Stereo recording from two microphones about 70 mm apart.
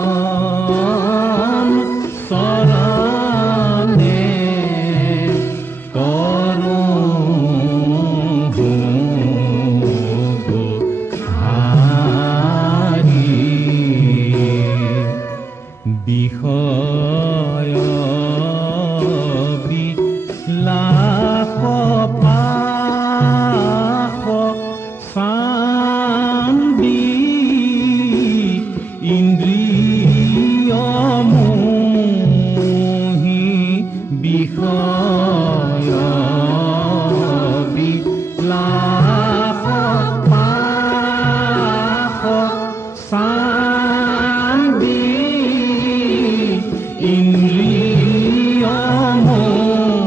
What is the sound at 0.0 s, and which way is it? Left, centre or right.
Music, left.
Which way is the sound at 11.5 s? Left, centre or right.
Left.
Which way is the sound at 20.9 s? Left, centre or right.
Left.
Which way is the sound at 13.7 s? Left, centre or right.
Left.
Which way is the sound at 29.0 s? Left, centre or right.
Left.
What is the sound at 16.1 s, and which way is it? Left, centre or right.
Mantra, left.